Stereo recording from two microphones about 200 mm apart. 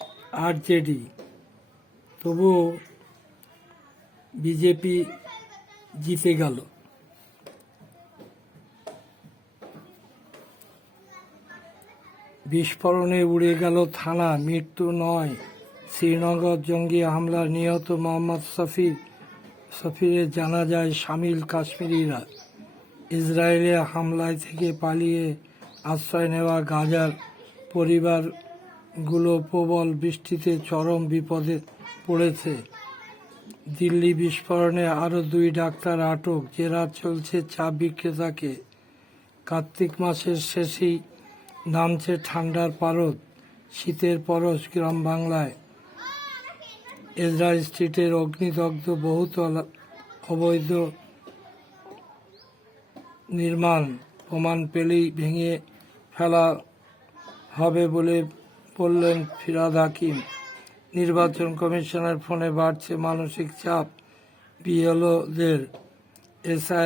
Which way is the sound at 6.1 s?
10° left (ahead or behind).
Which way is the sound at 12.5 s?
10° left (ahead or behind).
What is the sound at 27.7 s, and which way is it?
Speech, 10° left (ahead or behind).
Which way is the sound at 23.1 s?
10° left (ahead or behind).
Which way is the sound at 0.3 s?
5° left (ahead or behind).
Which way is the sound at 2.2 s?
10° left (ahead or behind).